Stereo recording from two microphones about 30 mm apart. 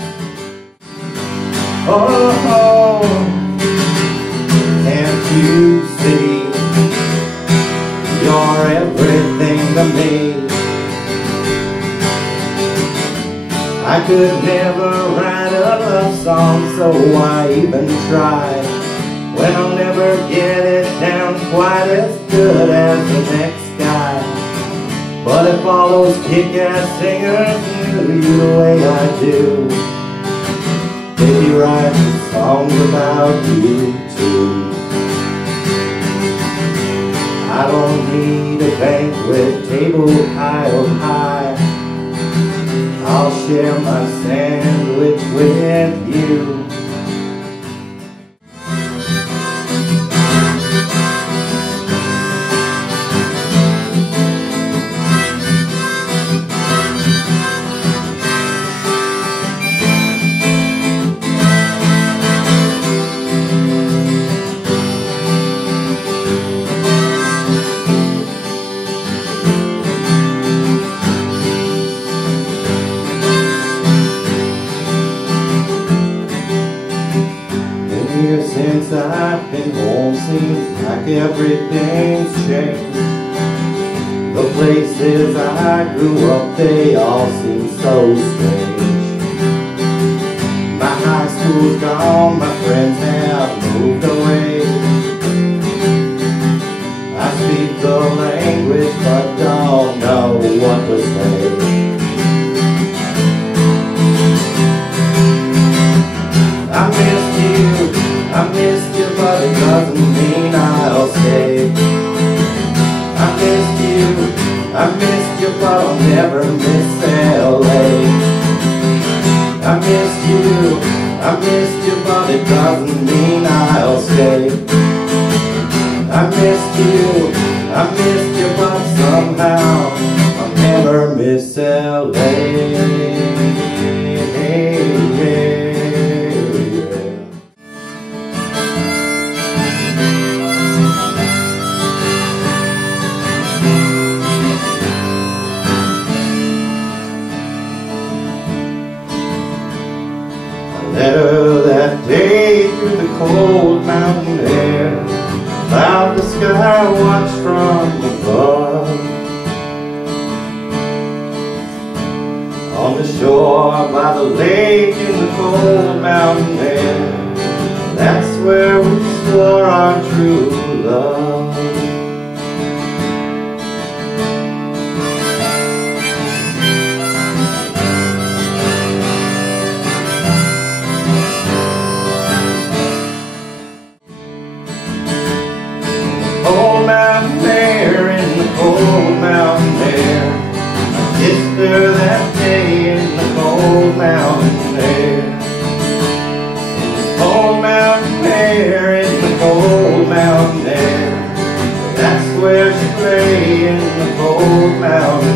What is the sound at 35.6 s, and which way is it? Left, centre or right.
Music, centre.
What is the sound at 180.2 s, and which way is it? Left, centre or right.
Harmonica, centre.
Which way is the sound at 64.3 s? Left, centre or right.
Centre.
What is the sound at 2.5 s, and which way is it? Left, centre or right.
Music, centre.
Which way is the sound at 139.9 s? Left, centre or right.
Centre.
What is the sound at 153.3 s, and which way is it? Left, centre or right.
Music, centre.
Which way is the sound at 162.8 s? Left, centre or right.
Centre.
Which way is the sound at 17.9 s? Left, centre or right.
Centre.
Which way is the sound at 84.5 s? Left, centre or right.
Centre.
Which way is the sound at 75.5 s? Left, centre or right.
Centre.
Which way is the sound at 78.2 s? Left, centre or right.
Centre.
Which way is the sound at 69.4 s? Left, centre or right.
Centre.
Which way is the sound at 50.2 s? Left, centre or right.
Centre.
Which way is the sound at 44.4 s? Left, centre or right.
Right.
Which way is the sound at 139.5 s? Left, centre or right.
Centre.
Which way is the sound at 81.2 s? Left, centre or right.
Centre.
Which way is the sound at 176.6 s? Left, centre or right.
Centre.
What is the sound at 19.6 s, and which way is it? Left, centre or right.
Music, right.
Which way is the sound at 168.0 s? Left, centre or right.
Centre.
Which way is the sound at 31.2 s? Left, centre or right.
Centre.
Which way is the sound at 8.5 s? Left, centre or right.
Centre.